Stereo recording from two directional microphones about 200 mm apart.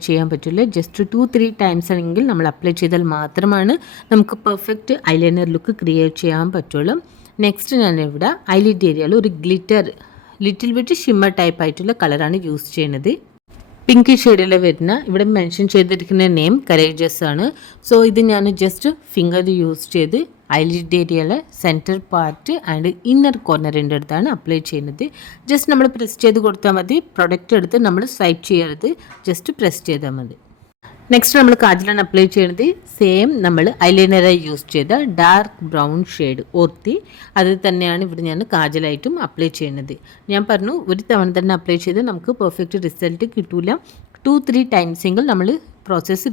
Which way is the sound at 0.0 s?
50° left (ahead or behind).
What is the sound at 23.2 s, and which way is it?
Speech, 45° left (ahead or behind).